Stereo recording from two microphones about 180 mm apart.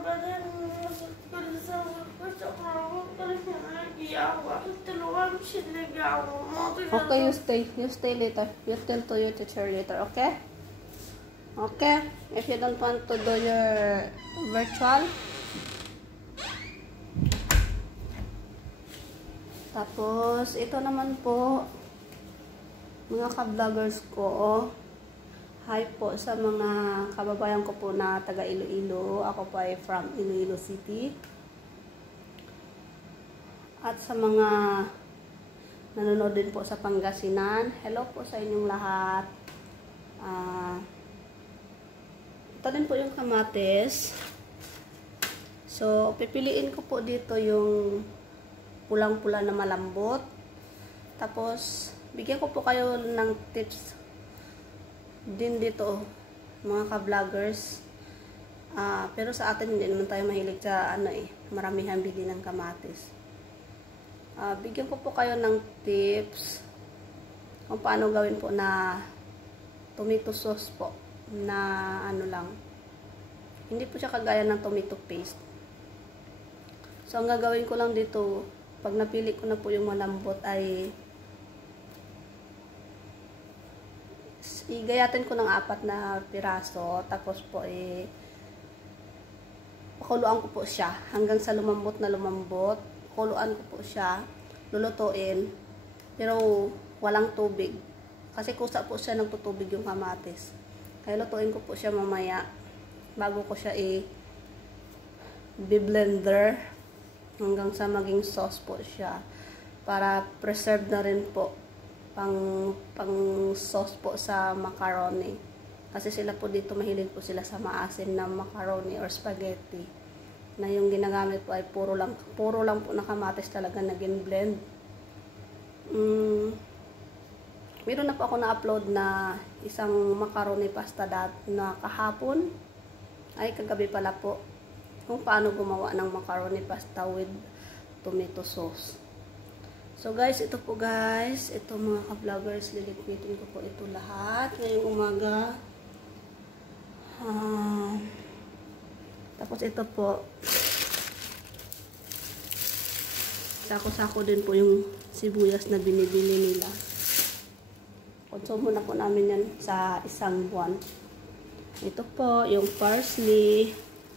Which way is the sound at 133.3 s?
10° right (ahead or behind).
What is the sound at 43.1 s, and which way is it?
Speech, 45° right (ahead or behind).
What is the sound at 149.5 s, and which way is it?
A woman's voice, 10° right (ahead or behind).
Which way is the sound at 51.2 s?
10° right (ahead or behind).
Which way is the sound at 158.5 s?
15° right (ahead or behind).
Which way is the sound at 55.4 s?
10° right (ahead or behind).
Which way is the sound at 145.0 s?
35° right (ahead or behind).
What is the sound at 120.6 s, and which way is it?
Speech, 10° right (ahead or behind).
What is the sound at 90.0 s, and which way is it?
A woman's voice, 15° right (ahead or behind).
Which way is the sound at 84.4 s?
15° right (ahead or behind).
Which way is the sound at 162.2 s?
30° right (ahead or behind).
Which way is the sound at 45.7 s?
45° right (ahead or behind).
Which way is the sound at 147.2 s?
15° right (ahead or behind).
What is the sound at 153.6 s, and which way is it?
Speech, 55° right (ahead or behind).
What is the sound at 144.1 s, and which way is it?
A woman's voice, 25° right (ahead or behind).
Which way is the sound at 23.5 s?
15° right (ahead or behind).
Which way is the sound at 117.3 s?
10° right (ahead or behind).